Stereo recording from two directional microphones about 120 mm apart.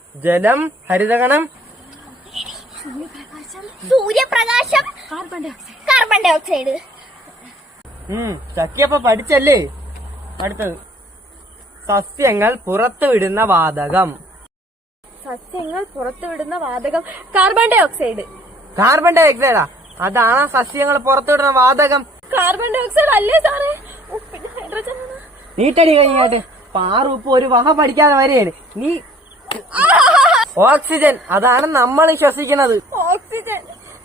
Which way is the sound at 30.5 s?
15° right (ahead or behind).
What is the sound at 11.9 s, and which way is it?
A woman's voice, 25° right (ahead or behind).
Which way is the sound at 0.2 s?
15° right (ahead or behind).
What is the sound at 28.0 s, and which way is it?
A woman's voice, 25° right (ahead or behind).